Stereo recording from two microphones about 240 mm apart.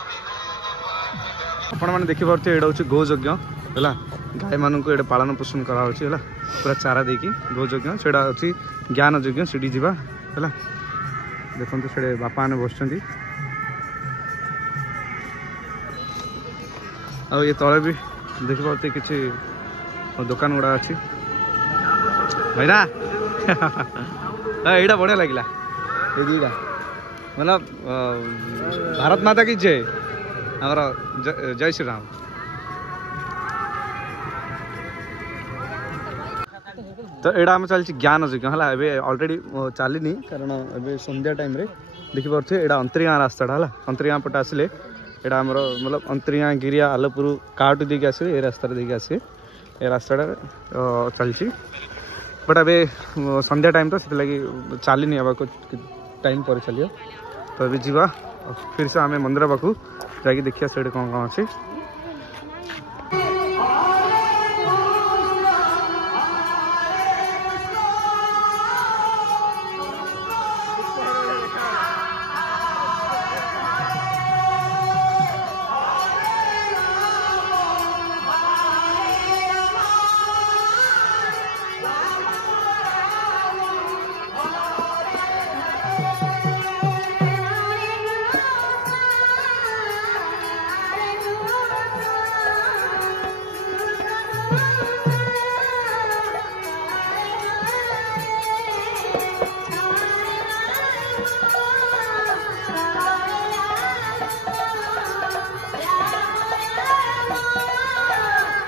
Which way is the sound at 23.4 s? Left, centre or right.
Centre.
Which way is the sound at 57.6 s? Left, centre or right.
Centre.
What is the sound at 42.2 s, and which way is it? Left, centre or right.
Speech, centre.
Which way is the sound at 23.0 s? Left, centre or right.
Left.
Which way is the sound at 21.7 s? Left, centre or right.
Left.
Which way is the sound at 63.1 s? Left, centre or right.
Left.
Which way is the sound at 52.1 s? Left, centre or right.
Centre.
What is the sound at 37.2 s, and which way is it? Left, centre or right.
Speech, centre.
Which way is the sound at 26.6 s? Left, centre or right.
Centre.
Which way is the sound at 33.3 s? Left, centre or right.
Centre.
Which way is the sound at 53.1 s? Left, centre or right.
Centre.